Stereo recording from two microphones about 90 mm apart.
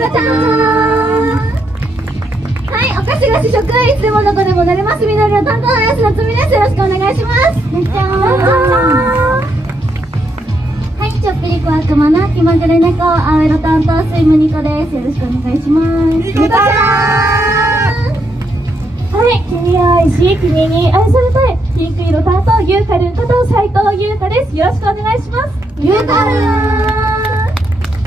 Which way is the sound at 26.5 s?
25° right (ahead or behind).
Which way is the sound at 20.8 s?
40° right (ahead or behind).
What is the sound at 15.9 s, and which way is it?
Speech, 30° right (ahead or behind).